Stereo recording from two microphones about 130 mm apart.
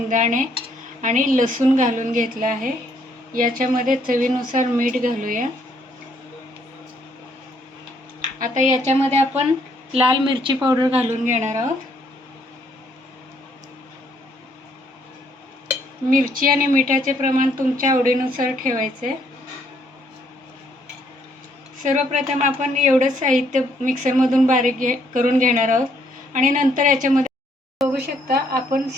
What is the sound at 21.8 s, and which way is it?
A woman's voice, 70° right (ahead or behind).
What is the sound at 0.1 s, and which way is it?
A woman's voice, 75° right (ahead or behind).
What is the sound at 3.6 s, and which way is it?
A woman's voice, 90° right.